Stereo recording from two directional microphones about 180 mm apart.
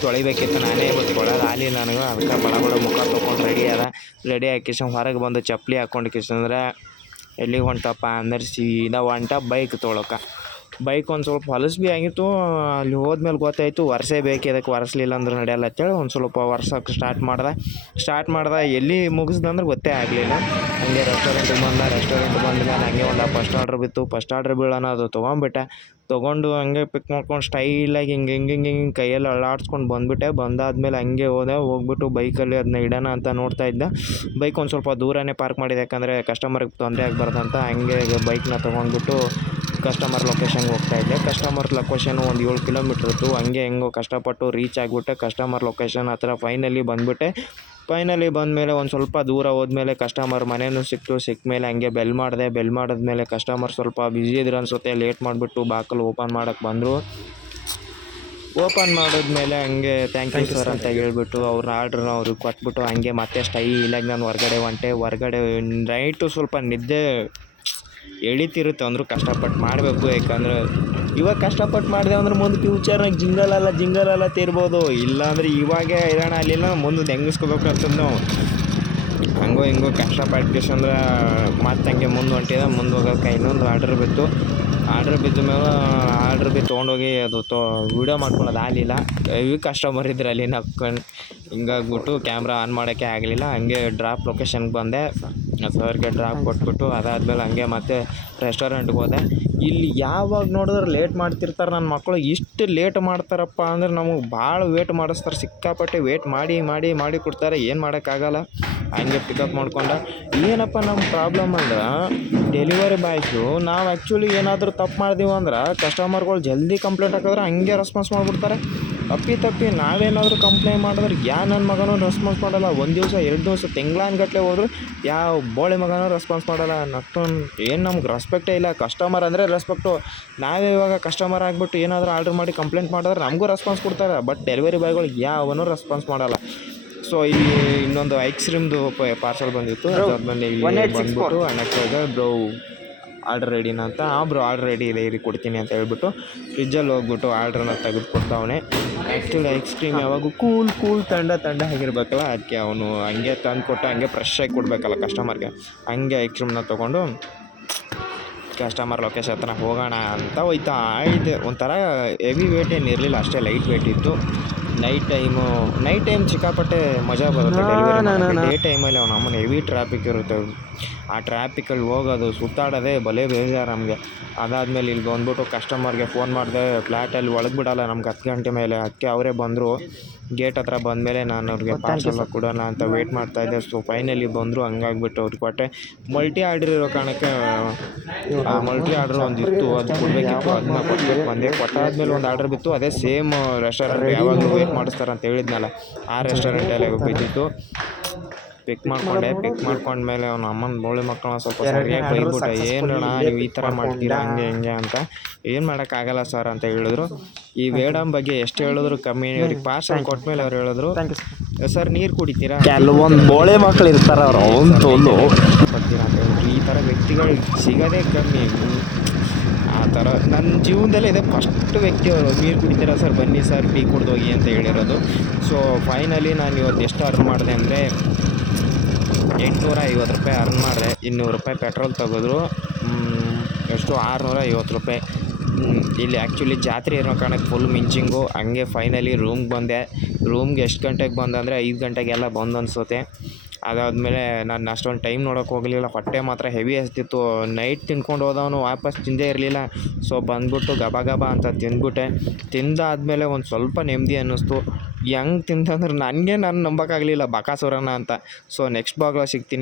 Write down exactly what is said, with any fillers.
ತೊಳಿಬೇಕಿತ್ತು, ನಾನೇ ಇವತ್ತು ತೊಳೆದು ಆಗಲಿಲ್ಲ ನನಗೆ. ಅದಕ್ಕೆ ಬಡ ಬಡ ಮುಖ ತೊಗೊಂಡು ರೆಡಿ ಅದ. ರೆಡಿ ಹಾಕಿಸ್ ಹೊರಗೆ ಬಂದು ಚಪ್ಪಲಿ ಹಾಕ್ಕೊಂಡು ಕಿಸಂದ್ರೆ ಎಲ್ಲಿಗೆ ಹೊಂಟಪ್ಪ ಅಂದ್ರೆ ಸೀದಾ ಹೊಂಟ ಬೈಕ್ ತೊಳೋಕೆ. ಬೈಕ್ ಒಂದು ಸ್ವಲ್ಪ ಹೊಲಸು ಭೀ ಆಗಿತ್ತು. ಅಲ್ಲಿ ಹೋದ್ಮೇಲೆ ಗೊತ್ತಾಯಿತು ವರ್ಷೇ ಬೇಕು, ಇದಕ್ಕೆ ಒರೆಸ್ಲಿಲ್ಲ ಅಂದ್ರೆ ನಡೆಯಲ್ಲ ಅಂತೇಳಿ ಒಂದು ಸ್ವಲ್ಪ ವರ್ಷಕ್ಕೆ ಸ್ಟಾರ್ಟ್ ಮಾಡ್ದೆ. ಸ್ಟಾರ್ಟ್ ಮಾಡ್ದೆ ಎಲ್ಲಿ ಮುಗಿಸ್ದಂದ್ರೆ ಗೊತ್ತೇ ಆಗಲಿಲ್ಲ. ಹಂಗೆ ರೆಸ್ಟೋರೆಂಟಿಗೆ ಬಂದ. ರೆಸ್ಟೋರೆಂಟ್ ಬಂದ ಮೇಲೆ ಹಂಗೆ ಒಂದು ಫಸ್ಟ್ ಆರ್ಡ್ರ್ ಬಿತ್ತು. ಫಸ್ಟ್ ಆರ್ಡ್ರ್ ಬೀಳೋಣ ಅದು ತೊಗೊಂಬಿಟ್ಟೆ. ತೊಗೊಂಡು ಹಂಗೆ ಪಿಕ್ ಮಾಡ್ಕೊಂಡು ಸ್ಟೈಲಾಗಿ ಹಿಂಗೆ ಹಿಂಗೆ ಹಿಂಗೆ ಹಿಂಗೆ ಕೈಯಲ್ಲಿ ಅಳ್ಳಾಡ್ಸ್ಕೊಂಡು ಬಂದುಬಿಟ್ಟೆ. ಬಂದಾದ್ಮೇಲೆ ಹಂಗೆ ಹೋದೆ. ಹೋಗ್ಬಿಟ್ಟು ಬೈಕಲ್ಲಿ ಅದನ್ನ ಇಡೋಣ ಅಂತ ನೋಡ್ತಾ ಇದ್ದೆ. ಬೈಕ್ ಒಂದು ಸ್ವಲ್ಪ ದೂರನೇ ಪಾರ್ಕ್ ಮಾಡಿದೆ, ಯಾಕಂದರೆ ಕಸ್ಟಮರ್ಗೆ ತೊಂದರೆ ಆಗಬಾರ್ದಂತ. ಹಂಗೆ ಬೈಕ್ನ ತೊಗೊಂಡ್ಬಿಟ್ಟು ಕಸ್ಟಮರ್ ಲೊಕೇಶನ್ಗೆ ಹೋಗ್ತಾಯಿದ್ದೆ. ಕಸ್ಟಮರ್ ಲೊಕೇಶನ್ ಒಂದು ಏಳು ಕಿಲೋಮೀಟ್ರ್ ಇತ್ತು. ಹಂಗೆ ಹೆಂಗೋ ಕಷ್ಟಪಟ್ಟು ರೀಚ್ ಆಗಿಬಿಟ್ಟೆ ಕಸ್ಟಮರ್ ಲೊಕೇಶನ್ ಹತ್ರ. ಫೈನಲಿ ಬಂದುಬಿಟ್ಟೆ. ಫೈನಲಿ ಬಂದಮೇಲೆ ಒಂದು ಸ್ವಲ್ಪ ದೂರ ಹೋದ್ಮೇಲೆ ಕಸ್ಟಮರ್ ಮನೇನೂ ಸಿಕ್ತು. ಸಿಕ್ಕ ಮೇಲೆ ಹಂಗೆ ಬೆಲ್ ಮಾಡಿದೆ. ಬೆಲ್ ಮಾಡಿದ್ಮೇಲೆ ಕಸ್ಟಮರ್ ಸ್ವಲ್ಪ ಬ್ಯುಸಿ ಇದ್ರು ಅನಿಸುತ್ತೆ. ಲೇಟ್ ಮಾಡಿಬಿಟ್ಟು ಬಾಕಲು ಓಪನ್ ಮಾಡೋಕ್ಕೆ ಬಂದರು. ಓಪನ್ ಮಾಡಿದ್ಮೇಲೆ ಹಂಗೆ ಥ್ಯಾಂಕ್ ಯು ಸರ್ ಅಂತ ಹೇಳ್ಬಿಟ್ಟು ಅವ್ರ ಆರ್ಡ್ರನ್ನ ಅವ್ರಿಗೆ ಕೊಟ್ಬಿಟ್ಟು ಹಂಗೆ ಮತ್ತೆ ಸ್ಟೈಲಾಗಿ ನಾನು ಹೊರಗಡೆ ಹೊಂಟೆ. ಹೊರಗಡೆ ನೈಟು ಸ್ವಲ್ಪ ನಿದ್ದೆ ಎಳಿತಿರುತ್ತೆ ಅಂದರೂ ಕಷ್ಟಪಟ್ಟು ಮಾಡಬೇಕು. ಯಾಕಂದರೆ ಇವಾಗ ಕಷ್ಟಪಟ್ಟು ಮಾಡಿದೆ ಅಂದ್ರೆ ಮುಂದೆ ಫ್ಯೂಚರ್ನಾಗ ಜಿಂಗಲಲ್ಲ ಜಿಂಗಲಲ್ಲ ತಿರ್ಬೋದು. ಇಲ್ಲಾಂದರೆ ಇವಾಗೇ ಇರೋಣ ಅಲ್ಲಿಲ್ಲ ಮುಂದೆ ಹೆಂಗಿಸ್ಕೋಬೇಕಂತಂದು ನಾವು ಹಂಗೋ ಹಿಂಗೋ ಕಷ್ಟಪಟ್ಟಿಸಂದ್ರೆ ಮತ್ತೆ ಹಂಗೆ ಮುಂದೆ ಹೊಂಟಿದೆ. ಮುಂದೆ ಹೋಗೋಕೆ ಇನ್ನೊಂದು ಆರ್ಡ್ರ್ ಬಿತ್ತು. ಆರ್ಡ್ರ್ ಬಿದ್ದ ಮೇಲೆ ಆರ್ಡ್ರ್ ಬಿ ತೊಗೊಂಡೋಗಿ ಅದು ತೋ ವೀಡಿಯೋ ಮಾಡ್ಕೊಳ್ಳೋದು ಆಗಲಿಲ್ಲ. ಇವು ಕಸ್ಟಮರ್ ಇದ್ರೆ ಅಲ್ಲಿ ನಕ್ಕೊಂಡು ಹಿಂಗಾಗ್ಬಿಟ್ಟು ಕ್ಯಾಮ್ರಾ ಆನ್ ಮಾಡೋಕ್ಕೆ ಆಗಲಿಲ್ಲ. ಹಂಗೆ ಡ್ರಾಪ್ ಲೊಕೇಶನ್ಗೆ ಬಂದೆ. ಸರ್ಗೆ ಡ್ರಾಪ್ ಕೊಟ್ಬಿಟ್ಟು ಅದಾದಮೇಲೆ ಹಂಗೆ ಮತ್ತೆ ರೆಸ್ಟೋರೆಂಟ್ಗೆ ಹೋದೆ. ಇಲ್ಲಿ ಯಾವಾಗ ನೋಡಿದ್ರೆ ಲೇಟ್ ಮಾಡ್ತಿರ್ತಾರೆ ನನ್ನ ಮಕ್ಕಳು. ಇಷ್ಟು ಲೇಟ್ ಮಾಡ್ತಾರಪ್ಪ ಅಂದ್ರೆ ನಮಗೆ ಭಾಳ ವೇಟ್ ಮಾಡಿಸ್ತಾರೆ. ಸಿಕ್ಕಾಪಟ್ಟೆ ವೇಟ್ ಮಾಡಿ ಮಾಡಿ ಮಾಡಿ ಕೊಡ್ತಾರೆ. ಏನು ಮಾಡೋಕ್ಕಾಗಲ್ಲ. ಹಂಗೆ ಪಿಕಪ್ ಮಾಡ್ಕೊಂಡ. ಏನಪ್ಪ ನಮ್ಮ ಪ್ರಾಬ್ಲಮ್ ಅಂದ್ರೆ ಡೆಲಿವರಿ ಬಾಯ್ಸು ನಾವು ಆ್ಯಕ್ಚುಲಿ ಏನಾದರೂ ತಪ್ಪು ಮಾಡಿದೀವಿ ಅಂದ್ರೆ ಕಸ್ಟಮರ್ಗಳು ಜಲ್ದಿ ಕಂಪ್ಲೇಂಟ್ ಹಾಕಿದ್ರೆ ಹಂಗೆ ರೆಸ್ಪಾನ್ಸ್ ಮಾಡಿಬಿಡ್ತಾರೆ. ತಪ್ಪಿ ತಪ್ಪಿ ನಾವೇನಾದರೂ ಕಂಪ್ಲೇಂಟ್ ಮಾಡಿದ್ರೆ ಯಾ ನನ್ನ ಮಗನೂ ರೆಸ್ಪಾನ್ಸ್ ಮಾಡೋಲ್ಲ. ಒಂದು ದಿವಸ ಎರಡು ದಿವಸ ತಿಂಗಳಾನ್ಗಟ್ಲೆ ಹೋದ್ರೆ ಯಾವ ಬೋಳೆ ಮಗನೂ ರೆಸ್ಪಾನ್ಸ್ ಮಾಡೋಲ್ಲ. ನಕ್ಟೊಂದು ಏನು ನಮ್ಗೆ ರೆಸ್ಪೆಕ್ಟೇ ಇಲ್ಲ. ಕಸ್ಟಮರ್ ಅಂದರೆ ರೆಸ್ಪೆಕ್ಟು. ನಾವೇ ಇವಾಗ ಕಸ್ಟಮರ್ ಆಗಿಬಿಟ್ಟು ಏನಾದರೂ ಆರ್ಡ್ರ್ ಮಾಡಿ ಕಂಪ್ಲೇಂಟ್ ಮಾಡಿದ್ರೆ ನಮಗೂ ರೆಸ್ಪಾನ್ಸ್ ಕೊಡ್ತಾರೆ. ಬಟ್ ಡೆಲಿವರಿ ಬಾಯ್ಗಳು ಯಾವನೂ ರೆಸ್ಪಾನ್ಸ್ ಮಾಡೋಲ್ಲ. ಸೊ ಇಲ್ಲಿ ಇನ್ನೊಂದು ಐಸ್ ಕ್ರೀಮ್ದು ಪಾರ್ಸಲ್ ಬಂದಿತ್ತು. ಅದಾದ್ಮೇಲೆ ಇಲ್ಲಿ ಬಂದ್ಬಿಟ್ಟು ಅಣ್ಣಕ್ಕೆ ಬ್ರೋ ಆರ್ಡ್ರ್ ರೆಡಿನ ಅಂತ. ಹಾಂ ಬ್ರೋ ಆರ್ಡ್ರ್ ರೆಡಿ ಇದೆ ಇರಿ ಕೊಡ್ತೀನಿ ಅಂತ ಹೇಳ್ಬಿಟ್ಟು ಫ್ರಿಜ್ಜಲ್ಲಿ ಹೋಗ್ಬಿಟ್ಟು ಆರ್ಡ್ರನ್ನ ತೆಗೆದು ಕೊಡ್ತಾವನೆ. ಆ್ಯಕ್ಚುಲಿ ಐಸ್ ಕ್ರೀಮ್ ಯಾವಾಗೂ ಕೂಲ್ ಕೂಲ್ ತಂಡ ತಂಡ ಆಗಿರ್ಬೇಕಲ್ಲ, ಅದಕ್ಕೆ ಅವನು ಹಂಗೆ ತಂದು ಕೊಟ್ಟು ಹಂಗೆ ಫ್ರೆಶ್ ಆಗಿ ಕೊಡಬೇಕಲ್ಲ ಕಸ್ಟಮರ್ಗೆ. ಹಂಗೆ ಐಸ್ ಕ್ರೀಮ್ನ ತೊಗೊಂಡು ಕಸ್ಟಮರ್ ಲೊಕೇಶನ್ ಹತ್ರ ಹೋಗೋಣ ಅಂತ ಹೋಯ್ತಾ ಇದೆ. ಒಂಥರ ಹೆವಿ ವೇಟ್ ಏನು ಇರಲಿಲ್ಲ, ಅಷ್ಟೇ ಲೈಟ್ ವೇಟ್ ಇತ್ತು. ನೈಟ್ ಟೈಮು ನೈಟ್ ಟೈಮ್ ಸಿಕ್ಕಾಪಟ್ಟೆ ಮಜಾ ಬರುತ್ತೆ ಡೆಲಿವರಿ. ಡೇ ಟೈಮಲ್ಲಿ ಅವ್ನು ಅಮ್ಮನ ಹೆವಿ ಟ್ರಾಫಿಕ್ ಇರುತ್ತೆ. ಆ ಟ್ರಾಫಿಕಲ್ಲಿ ಹೋಗೋದು ಸುತ್ತಾಡೋದೇ ಭಲೇ ಬೇಜಾರು ನಮಗೆ. ಅದಾದಮೇಲೆ ಇಲ್ಲಿ ಬಂದ್ಬಿಟ್ಟು ಕಸ್ಟಮರ್ಗೆ ಫೋನ್ ಮಾಡಿದೆ. ಫ್ಲ್ಯಾಟಲ್ಲಿ ಒಳಗೆ ಬಿಡೋಲ್ಲ ನಮ್ಗೆ ಹತ್ತು ಗಂಟೆ ಮೇಲೆ. ಅದಕ್ಕೆ ಅವರೇ ಬಂದರು. ಗೇಟ್ ಹತ್ರ ಬಂದಮೇಲೆ ನಾನು ಅವ್ರಿಗೆ ಪಾರ್ಸಲ್ ಕೊಡೋಣ ಅಂತ ವೆಯ್ಟ್ ಮಾಡ್ತಾಯಿದ್ದೆ. ಸೊ ಫೈನಲಿ ಬಂದರು. ಹಂಗಾಗ್ಬಿಟ್ಟು ಅವ್ರಿಗೆ ಕೊಟ್ಟೆ. ಮಲ್ಟಿ ಆರ್ಡ್ರ್ ಇರೋ ಕಾರಣಕ್ಕೆ ಮಲ್ಟಿ ಆರ್ಡ್ರ್ ಒಂದು ಇತ್ತು, ಅದು ಕೊಡಬೇಕಿತ್ತು. ಅದನ್ನ ಕೊಟ್ಬಿಟ್ಟು ಬಂದೆ. ಕೊಟ್ಟಾದ್ಮೇಲೆ ಒಂದು ಆರ್ಡ್ರ್ ಬಿತ್ತು. ಅದೇ ಸೇಮ್ ರೆಸ್ಟೋರೆಂಟ್ ಯಾವಾಗಲೂ ವೆಯ್ಟ್ ಮಾಡಿಸ್ತಾರೆ ಅಂತ ಹೇಳಿದ್ನಲ್ಲ, ಆ ರೆಸ್ಟೋರೆಂಟಲ್ಲಿ ಬಿದ್ದಿತ್ತು. ಪಿಕ್ ಮಾಡ್ಕೊಂಡೆ. ಪಿಕ್ ಮಾಡ್ಕೊಂಡ್ಮೇಲೆ ಅವ್ನ ಅಮ್ಮನ ಬೋಳಿ ಮಕ್ಕಳನ್ನ ಸ್ವಲ್ಪ ಸರಿಯಾಗಿ ಬೈಬಿಟ್ಟೆ. ಏನಣ್ಣ ನೀವು ಈ ಥರ ಮಾಡ್ತೀರಾ ಹಂಗೆ ಹಿಂಗೆ ಅಂತ. ಏನು ಮಾಡೋಕ್ಕಾಗಲ್ಲ ಸರ್ ಅಂತ ಹೇಳಿದ್ರು. ಈ ವೇಡಮ್ ಬಗ್ಗೆ ಎಷ್ಟು ಹೇಳಿದ್ರು ಕಮ್ಮಿ. ಅವ್ರಿಗೆ ಪಾರ್ಸಲ್ ಕೊಟ್ಮೇಲೆ ಅವ್ರು ಹೇಳಿದ್ರು ಸರ್ ನೀರು ಕುಡಿತೀರಾ, ಕೆಲವೊಂದು ಬೋಳೆ ಮಕ್ಕಳು ಇರ್ತಾರೆ ಅವ್ರು ಕೊಡ್ತೀರಾ ಅಂತ ಹೇಳಿದ್ರು. ಈ ಥರ ವ್ಯಕ್ತಿಗಳು ಸಿಗೋದೇ ಕಮ್ಮಿ. ಆ ಥರ ನನ್ನ ಜೀವನದಲ್ಲೇ ಇದೆ ಫಸ್ಟ್ ವ್ಯಕ್ತಿ ಅವರು. ನೀರು ಕುಡಿತೀರಾ ಸರ್ ಬನ್ನಿ ಸರ್ ಟೀ ಕುಡ್ದು ಹೋಗಿ ಅಂತ ಹೇಳಿರೋದು. ಸೊ ಫೈನಲಿ ನಾನು ಇವತ್ತು ಎಷ್ಟು ಅರ್ನ್ ಮಾಡಿದೆ ಅಂದರೆ ಎಂಟುನೂರ ಐವತ್ತು ರೂಪಾಯಿ ಅರ್ನ್ ಮಾಡಿದೆ. ಇನ್ನೂರು ರೂಪಾಯಿ ಪೆಟ್ರೋಲ್ ತೆಗೆದ್ರು. ಎಷ್ಟು ಆರುನೂರ ಐವತ್ತು ರೂಪಾಯಿ. ಇಲ್ಲಿ ಆ್ಯಕ್ಚುಲಿ ಜಾತ್ರೆ ಇರೋ ಕಾರಣಕ್ಕೆ ಫುಲ್ ಮಿಂಚಿಂಗು. ಹಂಗೆ ಫೈನಲಿ ರೂಮ್ಗೆ ಬಂದೆ. ರೂಮ್ಗೆ ಎಷ್ಟು ಗಂಟೆಗೆ ಬಂದೆ ಅಂದರೆ ಐದು ಗಂಟೆಗೆಲ್ಲ ಬಂದು ಅನಿಸುತ್ತೆ. ಅದಾದಮೇಲೆ ನಾನು ಅಷ್ಟೊಂದು ಟೈಮ್ ನೋಡೋಕೆ ಹೋಗಲಿಲ್ಲ. ಹೊಟ್ಟೆ ಮಾತ್ರ ಹೆವಿ ಹಸ್ತಿತ್ತು. ನೈಟ್ ತಿನ್ಕೊಂಡು ಹೋದವನು ವಾಪಸ್ ತಿಂದೇ ಇರಲಿಲ್ಲ. ಸೊ ಬಂದ್ಬಿಟ್ಟು ಗಬ ಗಬ ಅಂತ ತಿಂದ್ಬಿಟ್ಟೆ. ತಿಂದಾದ್ಮೇಲೆ ಒಂದು ಸ್ವಲ್ಪ ನೆಮ್ಮದಿ ಅನ್ನಿಸ್ತು. ಹೆಂಗೆ ತಿಂತಂದ್ರೆ ನನಗೆ ನಾನು ನಂಬೋಕ್ಕಾಗಲಿಲ್ಲ ಬಕಾಸುರನ ಅಂತ. ಸೊ ನೆಕ್ಸ್ಟ್ ಭಾಗ ಸಿಗ್ತೀನಿ.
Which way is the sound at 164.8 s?
35° left (ahead or behind).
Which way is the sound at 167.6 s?
Centre (ahead or behind).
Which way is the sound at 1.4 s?
40° left (ahead or behind).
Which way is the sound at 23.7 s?
40° left (ahead or behind).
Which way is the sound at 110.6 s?
30° left (ahead or behind).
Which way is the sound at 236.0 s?
40° left (ahead or behind).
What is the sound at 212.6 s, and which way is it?
Speech, 35° left (ahead or behind).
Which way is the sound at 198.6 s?
35° left (ahead or behind).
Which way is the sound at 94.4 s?
35° left (ahead or behind).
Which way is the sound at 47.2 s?
40° left (ahead or behind).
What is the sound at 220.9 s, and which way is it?
Speech, 40° left (ahead or behind).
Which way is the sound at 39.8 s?
35° left (ahead or behind).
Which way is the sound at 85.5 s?
35° left (ahead or behind).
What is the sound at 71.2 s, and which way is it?
A man's voice, 35° left (ahead or behind).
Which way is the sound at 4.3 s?
45° left (ahead or behind).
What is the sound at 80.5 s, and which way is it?
Speech, 40° left (ahead or behind).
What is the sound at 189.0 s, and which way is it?
Speech, 35° left (ahead or behind).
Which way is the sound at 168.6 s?
40° left (ahead or behind).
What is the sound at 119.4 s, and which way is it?
Speech, 35° left (ahead or behind).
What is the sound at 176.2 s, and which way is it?
Speech, 30° left (ahead or behind).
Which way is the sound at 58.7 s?
30° left (ahead or behind).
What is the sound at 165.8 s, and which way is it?
Speech, 35° left (ahead or behind).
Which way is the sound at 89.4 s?
35° left (ahead or behind).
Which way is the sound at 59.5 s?
40° left (ahead or behind).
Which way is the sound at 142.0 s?
30° left (ahead or behind).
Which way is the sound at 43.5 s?
35° left (ahead or behind).